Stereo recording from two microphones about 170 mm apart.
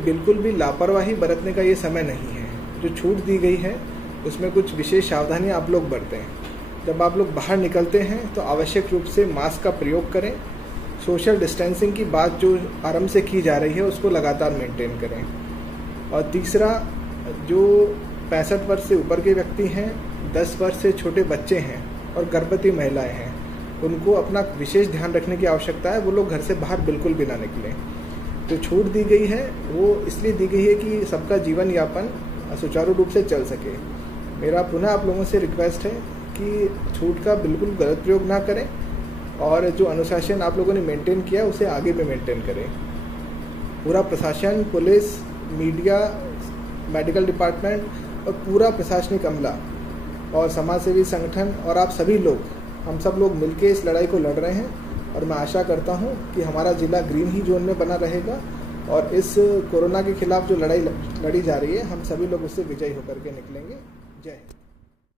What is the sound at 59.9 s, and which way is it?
Speech, 15° left (ahead or behind).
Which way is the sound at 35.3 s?
10° left (ahead or behind).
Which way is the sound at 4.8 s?
5° left (ahead or behind).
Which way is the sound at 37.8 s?
10° left (ahead or behind).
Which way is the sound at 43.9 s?
5° left (ahead or behind).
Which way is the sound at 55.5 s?
10° left (ahead or behind).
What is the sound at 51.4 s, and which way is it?
Speech, 15° left (ahead or behind).